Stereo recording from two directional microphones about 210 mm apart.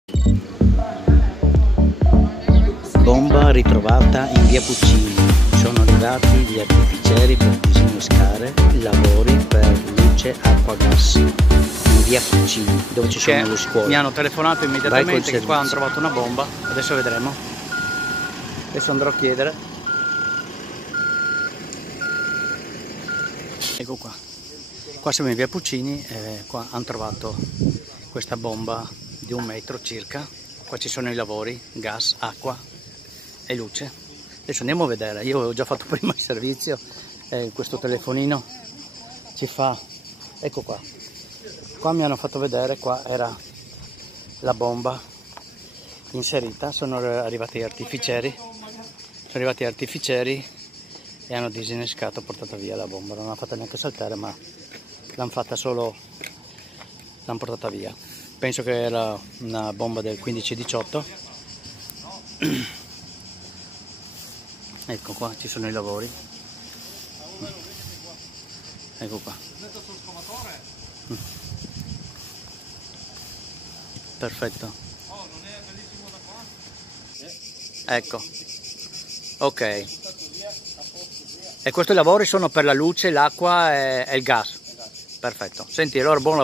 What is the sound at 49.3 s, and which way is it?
Speech, centre (ahead or behind).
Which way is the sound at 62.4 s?
Centre (ahead or behind).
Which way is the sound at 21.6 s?
45° left (ahead or behind).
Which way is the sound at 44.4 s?
10° right (ahead or behind).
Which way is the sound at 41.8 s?
15° right (ahead or behind).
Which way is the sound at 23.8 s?
Centre (ahead or behind).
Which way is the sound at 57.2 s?
Centre (ahead or behind).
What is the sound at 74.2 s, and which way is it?
Speech, centre (ahead or behind).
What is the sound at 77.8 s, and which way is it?
Speech, centre (ahead or behind).